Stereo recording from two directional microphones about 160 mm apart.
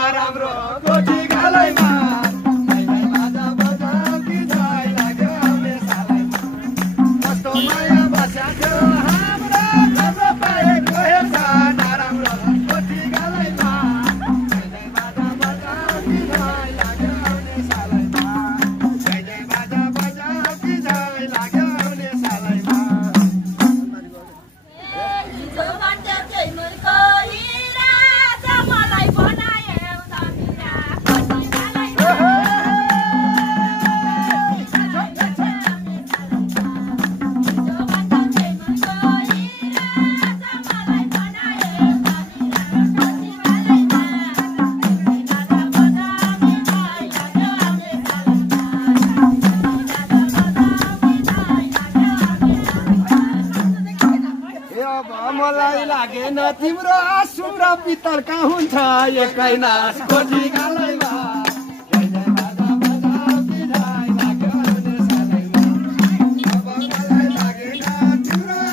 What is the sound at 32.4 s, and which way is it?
Music, 35° left (ahead or behind).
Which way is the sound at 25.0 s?
25° left (ahead or behind).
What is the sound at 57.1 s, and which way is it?
Speech, 5° left (ahead or behind).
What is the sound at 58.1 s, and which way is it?
Speech, 20° left (ahead or behind).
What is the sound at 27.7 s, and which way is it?
Music, 25° left (ahead or behind).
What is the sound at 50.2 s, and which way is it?
Music, 30° left (ahead or behind).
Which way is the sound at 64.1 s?
50° left (ahead or behind).